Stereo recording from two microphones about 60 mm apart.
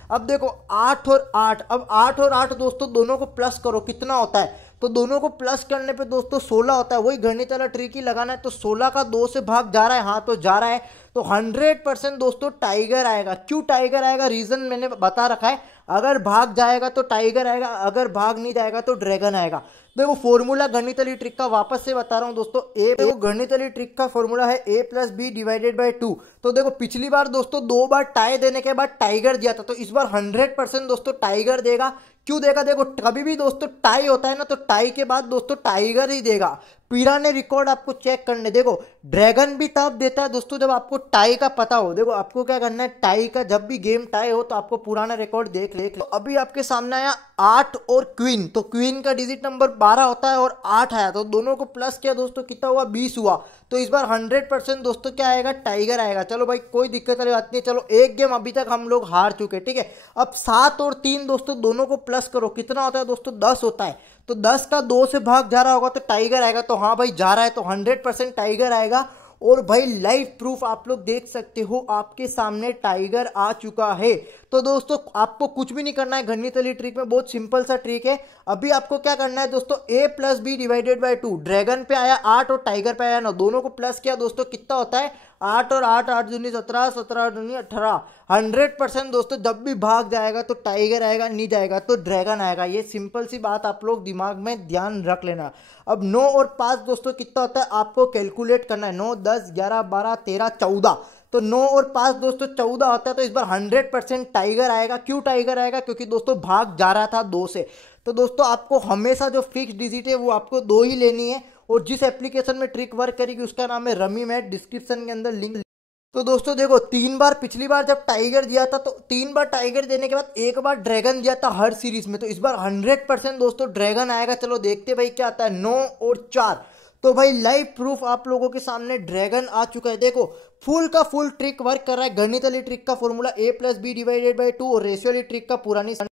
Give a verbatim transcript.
अब देखो आठ और आठ, अब आठ और आठ दोस्तों दोनों को प्लस करो, कितना होता है, तो दोनों को प्लस करने पे दोस्तों सोलह होता है। वही गणित वाला ट्रिक ही लगाना है। तो सोलह का दो से भाग जा रहा है, हाँ तो जा रहा है, तो हंड्रेड परसेंट दोस्तों टाइगर आएगा। क्यों टाइगर आएगा, रीजन मैंने बता रखा है। अगर भाग जाएगा तो टाइगर आएगा, अगर भाग नहीं जाएगा तो ड्रैगन आएगा। देखो फॉर्मूला गणित वाली ट्रिक का वापस से बता रहा हूं दोस्तों। ए देखो गणित वाली ट्रिक का फॉर्मूला है ए plus B divided by two. तो देखो पिछली बार दोस्तों दो बार टाई देने के बाद टाइगर दिया था, तो इस बार हंड्रेड परसेंट दोस्तों टाइगर देगा। क्यों देगा, देखो कभी भी दोस्तों टाई होता है ना, तो टाई के बाद दोस्तों टाइगर ही देगा। पुराने रिकॉर्ड आपको चेक करने, देखो ड्रैगन भी तब देता है दोस्तों जब आपको टाई का पता हो। देखो आपको क्या करना है, टाई का जब भी गेम टाई हो तो आपको पुराना रिकॉर्ड देख ले। तो अभी आपके सामने आया आठ और क्वीन, तो क्वीन का डिजिट नंबर बारह होता है और आठ आया, तो दोनों को प्लस किया दोस्तों, कितना हुआ, बीस हुआ। तो इस बार हंड्रेड परसेंट दोस्तों क्या आएगा, टाइगर आएगा। चलो भाई कोई दिक्कत वाली बात नहीं। चलो एक गेम अभी तक हम लोग हार चुके, ठीक है। अब सात और तीन दोस्तों दोनों को प्लस करो, कितना होता है दोस्तों, दस होता है। तो दस का दो से भाग जा रहा होगा तो टाइगर आएगा। तो हाँ भाई जा रहा है, तो हंड्रेड परसेंट टाइगर आएगा। और भाई लाइव प्रूफ आप लोग देख सकते हो, आपके सामने टाइगर आ चुका है। तो दोस्तों आपको कुछ भी नहीं करना है गणित वाली ट्रिक में, बहुत सिंपल सा ट्रिक है। अभी आपको क्या करना है दोस्तों, ए plus B divided by two. Dragon पे आया आठ और टाइगर पे आया नौ, दोनों को प्लस किया दोस्तों, कितना होता है, आठ और आठ, आठ दूनी सत्रह, सत्रह दूनी अठारह। हंड्रेड परसेंट दोस्तों जब भी भाग जाएगा तो टाइगर आएगा, नहीं जाएगा तो ड्रैगन आएगा। ये सिंपल सी बात आप लोग दिमाग में ध्यान रख लेना। अब नौ और पाँच दोस्तों कितना होता है, आपको कैलकुलेट करना है। नौ, दस, ग्यारह, बारह, तेरह, चौदह। तो नौ और पाँच दोस्तों चौदह होता है। तो इस बार हंड्रेड परसेंट टाइगर आएगा। क्यों टाइगर आएगा, क्योंकि दोस्तों भाग जा रहा था दो से। तो दोस्तों आपको हमेशा जो फिक्स डिजिट है वो आपको दो ही लेनी है। और जिस एप्लीकेशन में ट्रिक वर्क करेगी उसका नाम है रमी मैट, डिस्क्रिप्शन के अंदर लिंक। तो दोस्तों देखो तीन बार, पिछली बार जब टाइगर दिया था तो तीन बार टाइगर देने के बाद एक बार ड्रैगन दिया था हर सीरीज में। तो इस बार हंड्रेड परसेंट दोस्तों ड्रैगन आएगा। चलो देखते भाई क्या आता है। नौ और चार, तो भाई लाइव प्रूफ आप लोगों के सामने ड्रैगन आ चुका है। देखो फुल का फुल ट्रिक वर्क कर रहा है। गणित वाली ट्रिक का formula A plus B divided by two और रेशियो वाली ट्रिक का पुरानी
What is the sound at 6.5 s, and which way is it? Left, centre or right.
Speech, left.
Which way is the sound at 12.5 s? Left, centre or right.
Left.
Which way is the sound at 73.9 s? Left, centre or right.
Left.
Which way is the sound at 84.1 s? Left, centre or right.
Centre.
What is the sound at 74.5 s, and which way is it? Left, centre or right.
Speech, centre.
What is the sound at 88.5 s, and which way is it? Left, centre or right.
Speech, left.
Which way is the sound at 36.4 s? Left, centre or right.
Left.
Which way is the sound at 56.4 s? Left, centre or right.
Left.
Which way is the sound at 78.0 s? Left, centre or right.
Left.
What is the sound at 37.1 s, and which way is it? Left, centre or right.
Speech, left.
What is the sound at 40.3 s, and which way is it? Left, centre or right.
Speech, centre.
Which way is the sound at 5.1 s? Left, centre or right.
Left.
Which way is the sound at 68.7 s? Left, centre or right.
Left.